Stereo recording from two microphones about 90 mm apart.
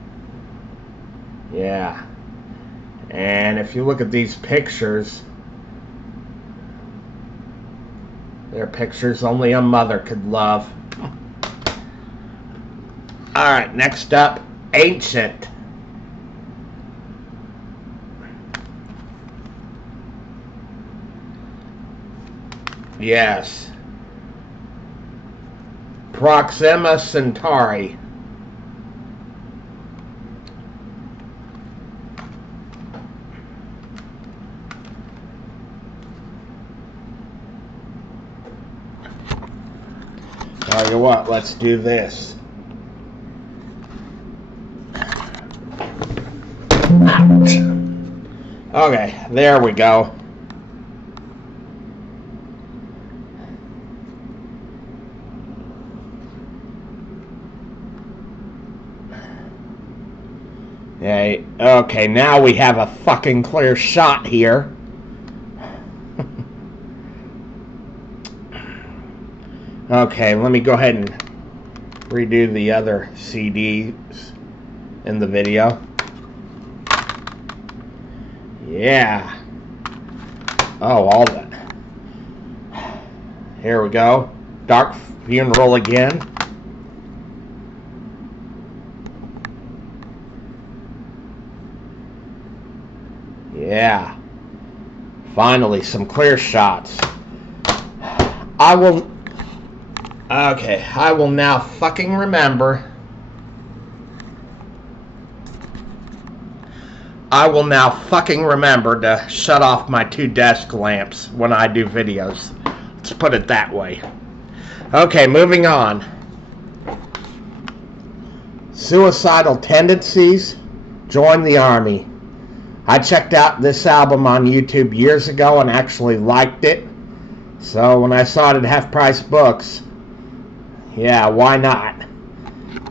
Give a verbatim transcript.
Yeah. And if you look at these pictures, they're pictures only a mother could love. Alright, next up, Ancient. Yes. Proxima Centauri. Tell you what, let's do this. Ouch. Okay, there we go. Okay, okay, now we have a fucking clear shot here. Okay, let me go ahead and redo the other C Ds in the video. Yeah. Oh, all that. Here we go. Dark Funeral again. Yeah. Finally, some clear shots. I will... Okay, I will now fucking remember. I will now fucking remember to shut off my two desk lamps when I do videos. Let's put it that way. Okay, moving on. Suicidal Tendencies, Join the Army. I checked out this album on YouTube years ago and actually liked it. So when I saw it at Half Price Books, yeah, why not?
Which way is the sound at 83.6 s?
10° left (ahead or behind).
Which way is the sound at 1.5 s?
20° right (ahead or behind).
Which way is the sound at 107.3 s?
5° right (ahead or behind).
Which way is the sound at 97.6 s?
50° left (ahead or behind).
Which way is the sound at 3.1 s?
25° right (ahead or behind).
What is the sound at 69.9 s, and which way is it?
Speech, 20° left (ahead or behind).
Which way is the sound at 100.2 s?
10° left (ahead or behind).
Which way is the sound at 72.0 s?
5° left (ahead or behind).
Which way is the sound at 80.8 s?
20° left (ahead or behind).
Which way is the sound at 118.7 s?
40° left (ahead or behind).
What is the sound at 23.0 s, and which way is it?
Speech, 10° right (ahead or behind).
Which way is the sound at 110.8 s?
10° right (ahead or behind).